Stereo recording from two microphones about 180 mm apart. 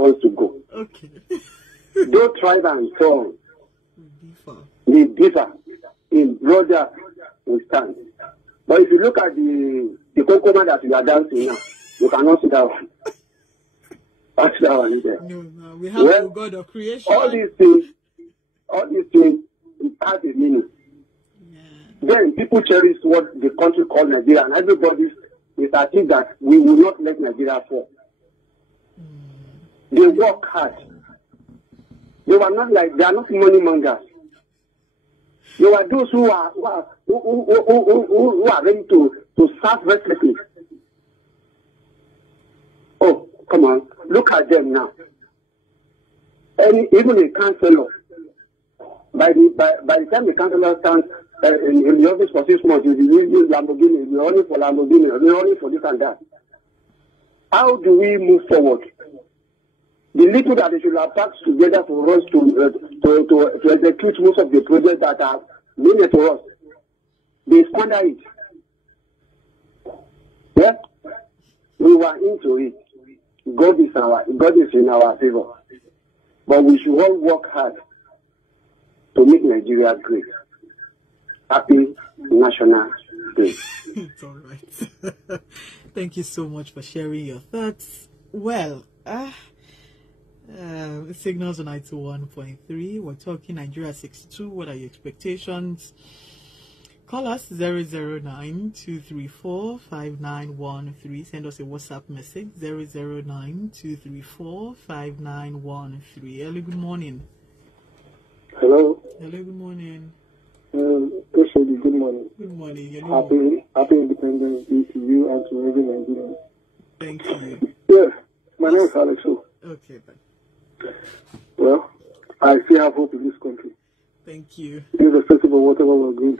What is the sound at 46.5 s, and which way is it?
A man's voice, 30° right (ahead or behind).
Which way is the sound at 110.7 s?
35° right (ahead or behind).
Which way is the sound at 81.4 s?
35° right (ahead or behind).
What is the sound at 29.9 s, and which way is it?
A man's voice, 30° right (ahead or behind).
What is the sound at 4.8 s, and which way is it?
A man's voice, 30° right (ahead or behind).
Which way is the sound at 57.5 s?
35° right (ahead or behind).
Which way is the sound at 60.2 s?
35° right (ahead or behind).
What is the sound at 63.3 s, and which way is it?
Speech, 30° right (ahead or behind).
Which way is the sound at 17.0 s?
35° right (ahead or behind).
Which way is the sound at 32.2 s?
35° right (ahead or behind).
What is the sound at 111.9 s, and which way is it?
Speech, 35° right (ahead or behind).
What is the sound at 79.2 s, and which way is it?
Speech, 30° right (ahead or behind).